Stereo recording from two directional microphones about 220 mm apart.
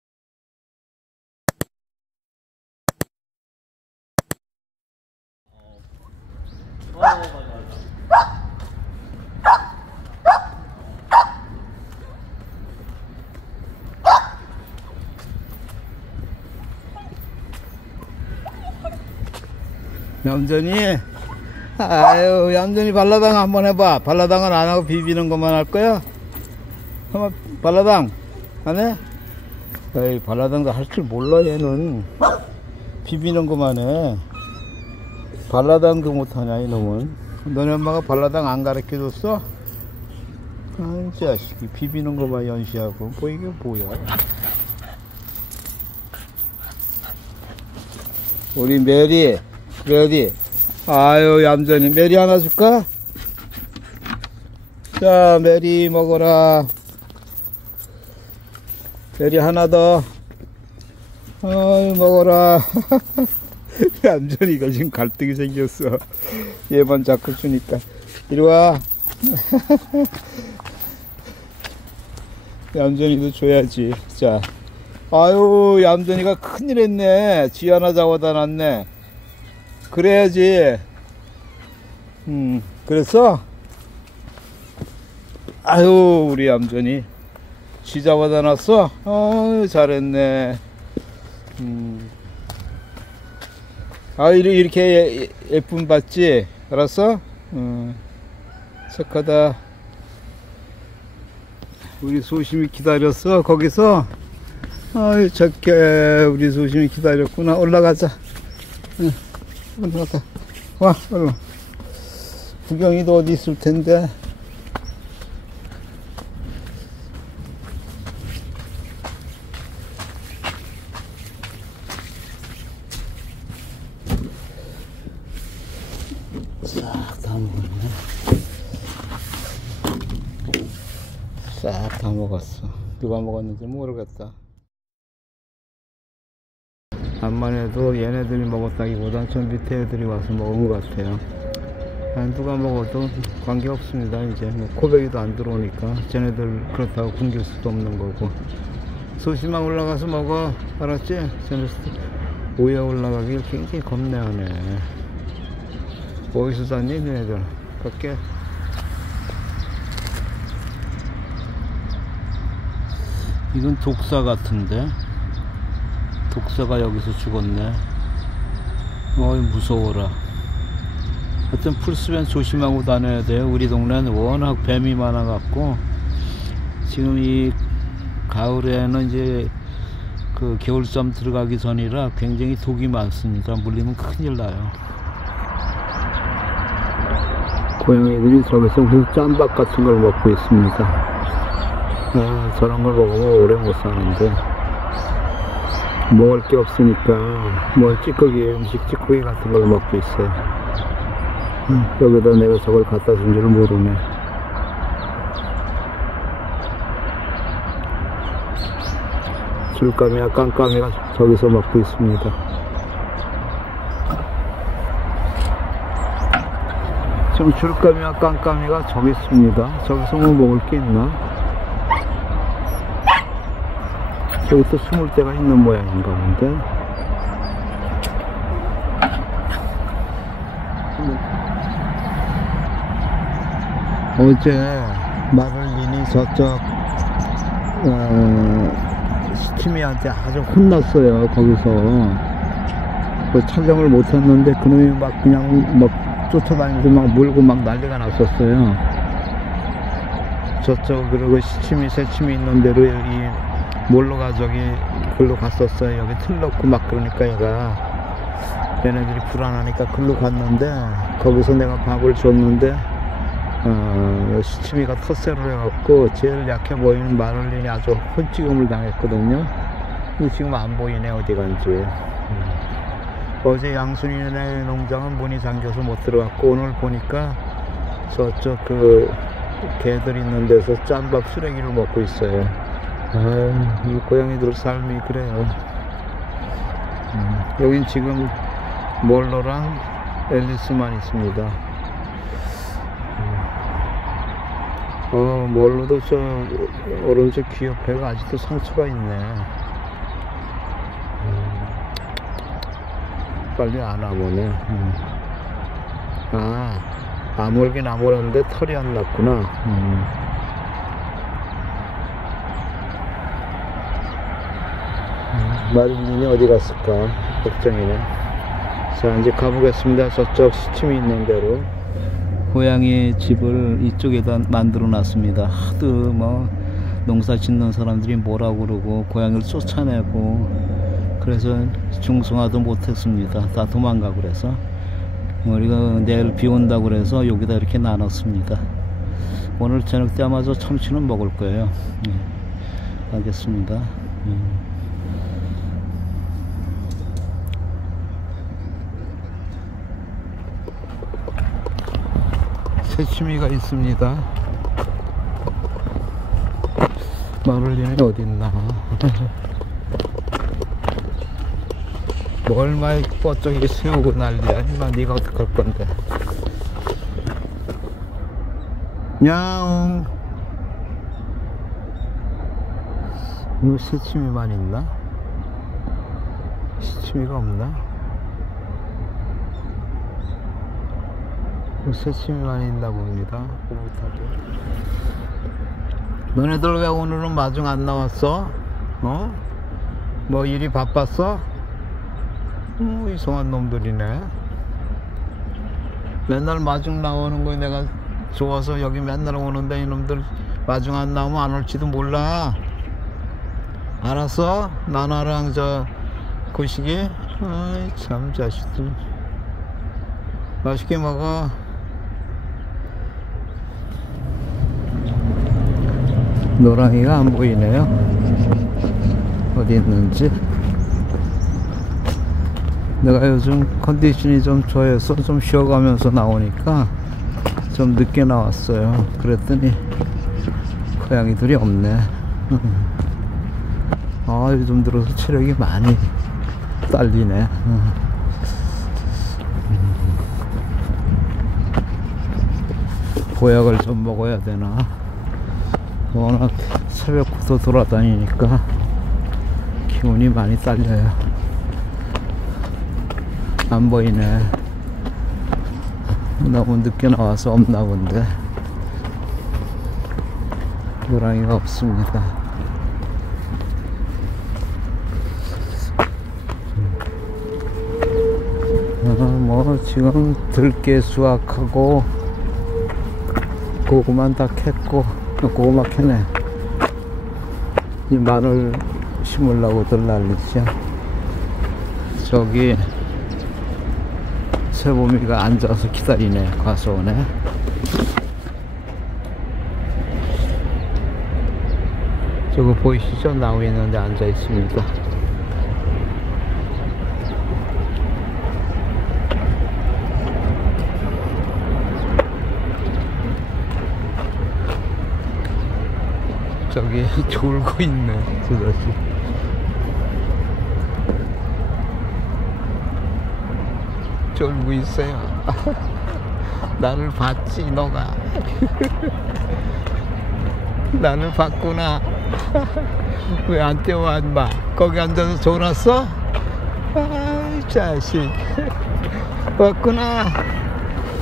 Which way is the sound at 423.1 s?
5° left (ahead or behind).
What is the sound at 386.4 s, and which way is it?
A man's voice, 5° left (ahead or behind).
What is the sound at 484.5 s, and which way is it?
Vehicle, 10° left (ahead or behind).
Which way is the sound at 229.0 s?
15° right (ahead or behind).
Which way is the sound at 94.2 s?
5° left (ahead or behind).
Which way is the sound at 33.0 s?
20° left (ahead or behind).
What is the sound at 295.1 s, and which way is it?
Speech, centre (ahead or behind).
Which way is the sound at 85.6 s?
5° left (ahead or behind).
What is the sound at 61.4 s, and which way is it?
Speech, 20° left (ahead or behind).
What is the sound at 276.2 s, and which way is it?
Speech, 5° left (ahead or behind).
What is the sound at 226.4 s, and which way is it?
Speech, 5° left (ahead or behind).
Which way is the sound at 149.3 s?
5° left (ahead or behind).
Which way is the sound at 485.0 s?
10° left (ahead or behind).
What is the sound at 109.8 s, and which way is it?
Speech, 20° left (ahead or behind).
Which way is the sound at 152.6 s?
5° left (ahead or behind).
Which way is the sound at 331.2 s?
5° left (ahead or behind).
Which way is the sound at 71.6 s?
5° left (ahead or behind).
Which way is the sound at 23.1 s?
10° left (ahead or behind).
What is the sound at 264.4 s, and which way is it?
Speech, centre (ahead or behind).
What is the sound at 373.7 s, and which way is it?
Speech, 5° left (ahead or behind).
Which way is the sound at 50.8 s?
Centre (ahead or behind).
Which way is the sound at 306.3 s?
5° left (ahead or behind).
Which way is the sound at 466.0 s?
10° left (ahead or behind).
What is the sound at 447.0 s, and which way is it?
Speech, 10° left (ahead or behind).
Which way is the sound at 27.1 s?
10° left (ahead or behind).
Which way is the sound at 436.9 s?
10° left (ahead or behind).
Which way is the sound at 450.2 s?
10° left (ahead or behind).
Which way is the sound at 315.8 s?
20° left (ahead or behind).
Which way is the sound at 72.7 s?
25° left (ahead or behind).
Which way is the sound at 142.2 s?
5° left (ahead or behind).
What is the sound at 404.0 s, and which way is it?
Speech, centre (ahead or behind).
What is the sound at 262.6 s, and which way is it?
Speech, centre (ahead or behind).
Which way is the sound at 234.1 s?
5° right (ahead or behind).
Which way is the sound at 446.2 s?
20° left (ahead or behind).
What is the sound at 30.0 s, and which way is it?
A man's voice, 5° left (ahead or behind).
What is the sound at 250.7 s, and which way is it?
Speech, 5° left (ahead or behind).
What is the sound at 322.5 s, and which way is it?
Speech, 5° left (ahead or behind).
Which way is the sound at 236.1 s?
20° left (ahead or behind).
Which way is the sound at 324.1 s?
5° left (ahead or behind).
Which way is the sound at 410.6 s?
Centre (ahead or behind).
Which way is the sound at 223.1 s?
5° right (ahead or behind).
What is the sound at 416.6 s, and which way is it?
Speech, 10° left (ahead or behind).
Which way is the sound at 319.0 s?
Centre (ahead or behind).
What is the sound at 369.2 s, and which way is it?
A man's voice, 10° left (ahead or behind).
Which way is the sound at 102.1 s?
5° left (ahead or behind).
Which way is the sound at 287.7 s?
5° left (ahead or behind).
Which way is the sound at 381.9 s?
5° left (ahead or behind).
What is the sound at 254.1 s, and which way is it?
Speech, centre (ahead or behind).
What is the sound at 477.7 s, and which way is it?
Speech, 10° left (ahead or behind).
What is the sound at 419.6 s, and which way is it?
Speech, 10° left (ahead or behind).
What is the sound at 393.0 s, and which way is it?
Speech, 5° left (ahead or behind).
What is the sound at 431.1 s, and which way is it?
Speech, 10° left (ahead or behind).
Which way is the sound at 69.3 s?
15° left (ahead or behind).